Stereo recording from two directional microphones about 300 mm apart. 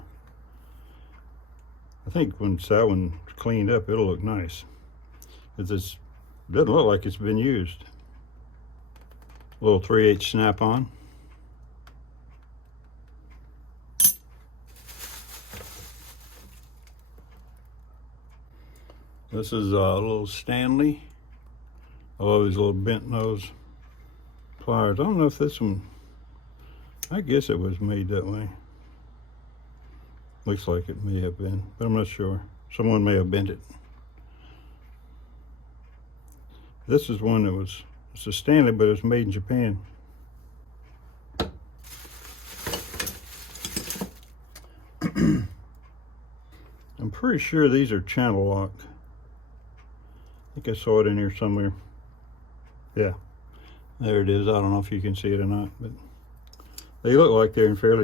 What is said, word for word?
I think once that one's cleaned up, it'll look nice. It doesn't look like it's been used. A little three eighths snap-on. This is a little Stanley. I love these little bent nose pliers. I don't know if this one, I guess it was made that way. Looks like it may have been, but I'm not sure. Someone may have bent it. This is one that was, it's a Stanley, but it's made in Japan. I'm pretty sure these are channel lock. I think I saw it in here somewhere. Yeah, there it is. I don't know if you can see it or not, but they look like they're in fairly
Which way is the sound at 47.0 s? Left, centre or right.
Centre.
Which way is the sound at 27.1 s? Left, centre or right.
Centre.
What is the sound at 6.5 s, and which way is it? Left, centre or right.
Speech, centre.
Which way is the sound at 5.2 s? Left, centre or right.
Centre.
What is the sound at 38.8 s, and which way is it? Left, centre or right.
Speech, centre.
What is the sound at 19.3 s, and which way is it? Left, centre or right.
Speech, centre.